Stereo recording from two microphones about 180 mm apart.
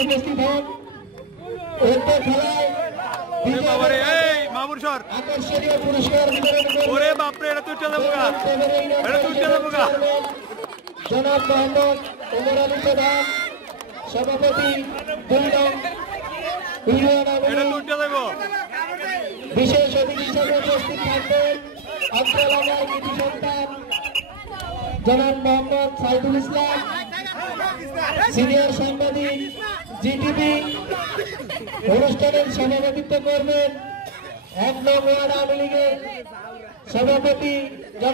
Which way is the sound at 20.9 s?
55° right (ahead or behind).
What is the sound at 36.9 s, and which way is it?
A man's voice, 60° right (ahead or behind).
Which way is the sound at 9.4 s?
Centre (ahead or behind).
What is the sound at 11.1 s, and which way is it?
Speech, 65° right (ahead or behind).